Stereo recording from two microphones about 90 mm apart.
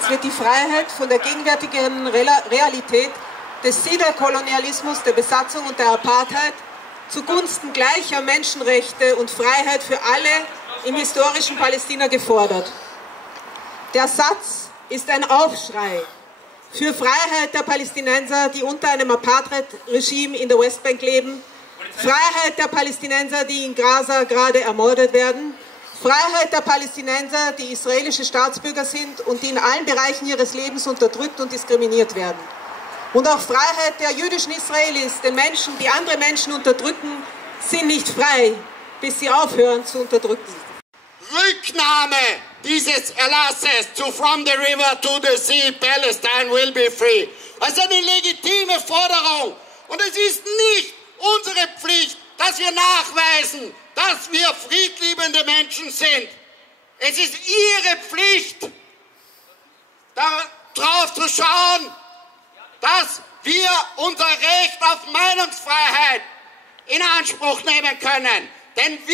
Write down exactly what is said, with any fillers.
Es wird die Freiheit von der gegenwärtigen Realität des Siedlerkolonialismus, der Besatzung und der Apartheid zugunsten gleicher Menschenrechte und Freiheit für alle im historischen Palästina gefordert. Der Satz ist ein Aufschrei für Freiheit der Palästinenser, die unter einem Apartheid-Regime in der Westbank leben, Freiheit der Palästinenser, die in Gaza gerade ermordet werden, Freiheit der Palästinenser, die israelische Staatsbürger sind und die in allen Bereichen ihres Lebens unterdrückt und diskriminiert werden. Und auch Freiheit der jüdischen Israelis, den Menschen, die andere Menschen unterdrücken, sind nicht frei, bis sie aufhören zu unterdrücken. Rücknahme dieses Erlasses to from the river to the sea, Palestine will be free. Das ist eine legitime Forderung. Und es ist nicht unsere Pflicht, dass wir nachweisen, dass wir friedliebende Menschen sind. Es ist ihre Pflicht, darauf zu schauen, dass wir unser Recht auf Meinungsfreiheit in Anspruch nehmen können. Denn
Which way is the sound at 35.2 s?
10° left (ahead or behind).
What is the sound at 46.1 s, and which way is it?
A man's voice, 5° left (ahead or behind).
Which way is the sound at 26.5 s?
45° left (ahead or behind).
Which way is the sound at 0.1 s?
Centre (ahead or behind).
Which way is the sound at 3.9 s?
10° left (ahead or behind).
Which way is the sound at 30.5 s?
50° left (ahead or behind).